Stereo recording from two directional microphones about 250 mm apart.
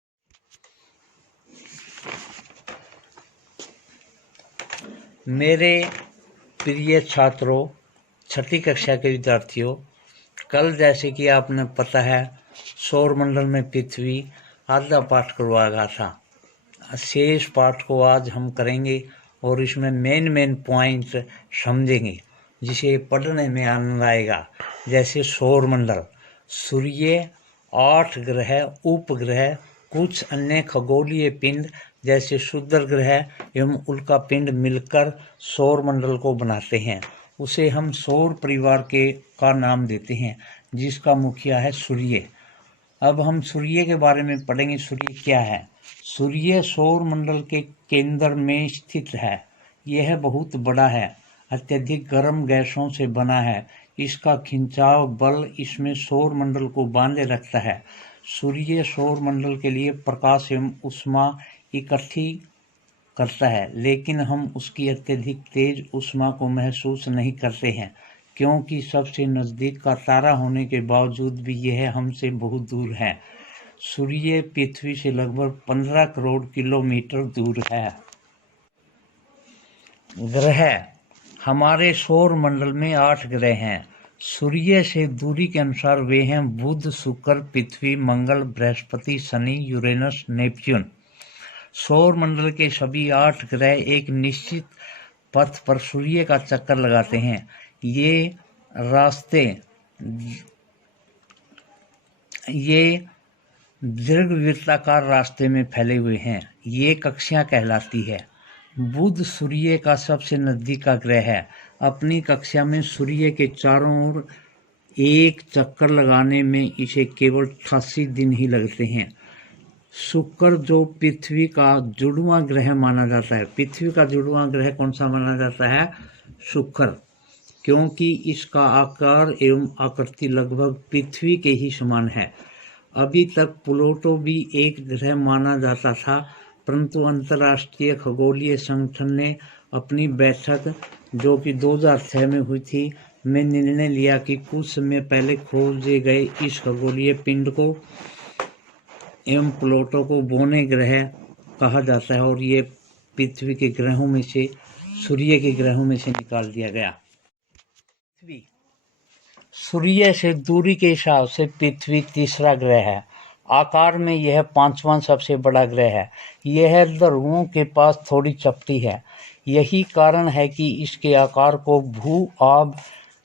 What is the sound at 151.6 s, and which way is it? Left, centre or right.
A man's voice, left.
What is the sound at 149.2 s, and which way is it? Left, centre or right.
Speech, left.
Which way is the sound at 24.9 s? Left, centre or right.
Left.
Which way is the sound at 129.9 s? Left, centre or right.
Left.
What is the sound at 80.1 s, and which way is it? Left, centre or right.
Speech, left.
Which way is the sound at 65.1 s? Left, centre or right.
Left.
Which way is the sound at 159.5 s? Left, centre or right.
Centre.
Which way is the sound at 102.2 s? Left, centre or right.
Left.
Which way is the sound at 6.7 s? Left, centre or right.
Left.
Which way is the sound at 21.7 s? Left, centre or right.
Left.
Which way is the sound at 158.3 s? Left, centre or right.
Left.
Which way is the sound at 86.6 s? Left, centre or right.
Left.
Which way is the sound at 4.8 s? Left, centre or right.
Left.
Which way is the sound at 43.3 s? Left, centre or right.
Left.